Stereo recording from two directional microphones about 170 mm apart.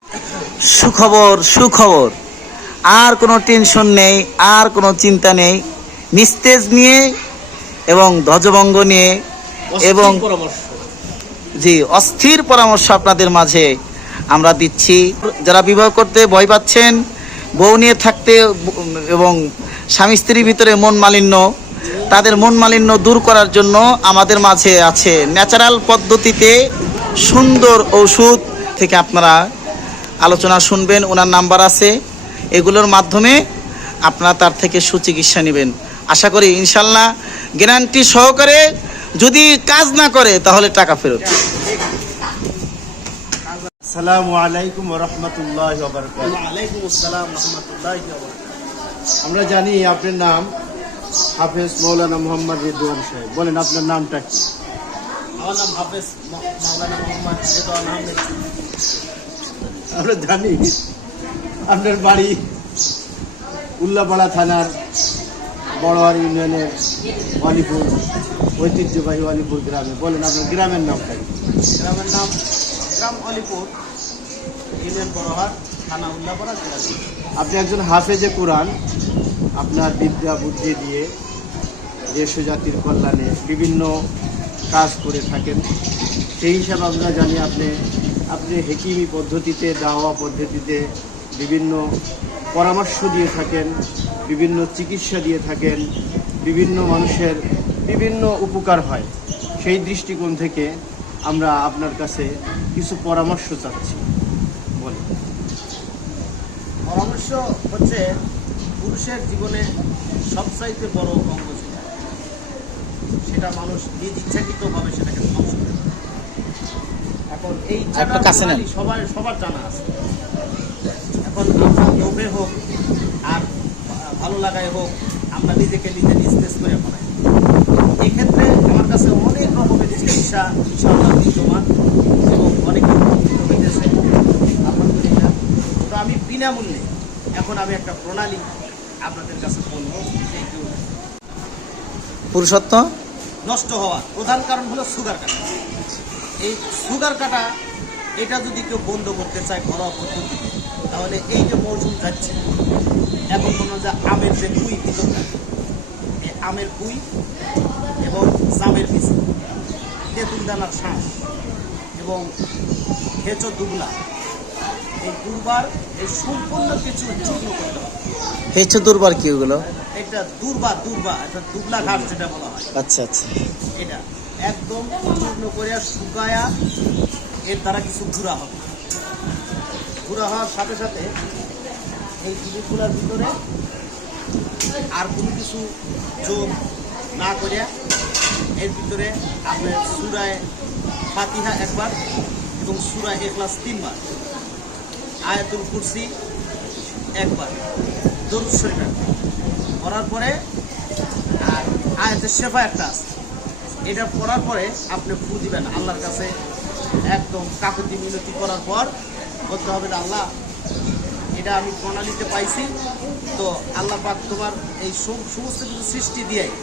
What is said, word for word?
সুখবর সুখবর, আর কোনো টেনশন নেই, আর কোনো চিন্তা নেই। নিস্তেজ নিয়ে এবং ধ্বজভঙ্গ নিয়ে এবং জি অস্থির পরামর্শ আপনাদের মাঝে আমরা দিচ্ছি। যারা বিবাহ করতে ভয় পাচ্ছেন, বউ নিয়ে থাকতে এবং স্বামী স্ত্রীর ভিতরে মন মালিন্য, তাদের মন মালিন্য দূর করার জন্য আমাদের মাঝে আছে ন্যাচারাল পদ্ধতিতে সুন্দর ঔষধ থেকে আপনারা আলোচনা শুনবেন। ওনার নাম্বার আছে, এগুলোর মাধ্যমে আপনারা তার থেকে সুচিকিৎসা নেবেন। আশা করি ইনশাল্লাহ গ্যারান্টি সহকারে, যদি কাজ না করে তাহলে টাকা ফেরত। আসসালামু আলাইকুম ওয়া রাহমাতুল্লাহি ওয়া বারাকাতুহু। ওয়া আলাইকুম আসসালাম ওয়া রাহমাতুল্লাহি ওয়া বারাকাতুহু। আমরা জানি আপনার নাম হাফেজ মাওলানা মোহাম্মদ রিদওয়ান সাহেব। বলেন আপনার নামটা কি? আমার নাম হাফেজ মাওলানা মোহাম্মদ রিদওয়ান আহমেদ। আমরা জানি আপনার বাড়ি উল্লাপাড়া থানার বড়োয়ার ইউনিয়নের ওয়ালিপুর, ঐতিহ্যবাহী ওয়ালিপুর গ্রামে। বলেন আপনার গ্রামের নামটা কি? গ্রামের নাম গ্রাম ওয়ালিপুর, ইউনিয়ন বড়োয়ার, থানা উল্লাপাড়া, জেলা। আপনি একজন হাফেজে কোরআন। আপনার বিদ্যা বুদ্ধি দিয়ে দেশ ও জাতির কল্যাণে বিভিন্ন কাজ করে থাকেন। সেই হিসাবে আমরা জানি আপনি আপনি হেকিমি পদ্ধতিতে, দাওয়া পদ্ধতিতে বিভিন্ন পরামর্শ দিয়ে থাকেন, বিভিন্ন চিকিৎসা দিয়ে থাকেন, বিভিন্ন মানুষের বিভিন্ন উপকার হয়। সেই দৃষ্টিকোণ থেকে আমরা আপনার কাছে কিছু পরামর্শ চাচ্ছি। বলেন। পরামর্শ হচ্ছে পুরুষের জীবনে সবচাইতে বড় অঙ্গ, যেটা সেটা মানুষ নিজ ইচ্ছাকৃতভাবে সেটাকে ধ্বংস করে। এখন এই ইচ্ছাটা সবাই সবার জানা আছে। এখন আমরা লোভে হোক আর ভালো লাগায় হোক, আমরা নিজেকে নিজে নিস্তেজ করে ফেলাই। এক্ষেত্রে আমার কাছে অনেক রকমের চিকিৎসা ইনশাআল্লাহ বিদ্যমান এবং অনেক উপকৃত হইতেছে আলহামদুলিল্লাহ। তো আমি বিনামূল্যে এখন আমি একটা প্রণালী আপনাদের কাছে বলবো। পুরুষত্ব নষ্ট হওয়ার প্রধান কারণ হলো সুগার কাটা। এই সুগার কাটা এটা যদি কেউ বন্ধ করতে চায় ঘরোয়া পদ্ধতিতে, তাহলে এই যে মৌসুম যাচ্ছে, এখন কোনো যে আমের যে কুই ভিতর থাকে, এই আমের কুই এবং জামের বিচি, তেঁতুল দানার শ্বাস এবং খেচো দুবলা, এই দুর্বার এই সম্পূর্ণ কিছু চূর্ণ করতে হবে। হেঁচো দুর্বার কি ওগুলো? এটা দুর্বা দুর্বা এটা দুবলা ঘাস যেটা বলা হয়। আচ্ছা আচ্ছা। এটা একদম চূর্ণ করে শুকায়া এর দ্বারা কিছু গুঁড়া হবে। গুঁড়া হওয়ার সাথে সাথে এই জিনিসগুলোর ভিতরে আর কোনো কিছু যোগ না করে এর ভিতরে আপনার সূরা ফাতিহা একবার এবং সূরা ইখলাস তিনবার, আয়াতুল কুরসি একবার, দরুদ শরীফ একবার পড়ার পরে আর আয়াতুল শেফা একটা আছে, এটা পড়ার পরে আপনি ফু দিবেন আল্লাহর কাছে। একদম কাকুতি মিনতি করার পর বলতে হবে, আল্লাহ এটা আমি প্রণালীতে পাইছি, তো আল্লাহ পাক তোমার এই সমস্ত কিছু সৃষ্টি দিয়ে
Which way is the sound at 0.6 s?
15° left (ahead or behind).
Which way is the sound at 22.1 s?
5° left (ahead or behind).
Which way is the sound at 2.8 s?
10° left (ahead or behind).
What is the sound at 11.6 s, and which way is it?
A man's voice, 5° left (ahead or behind).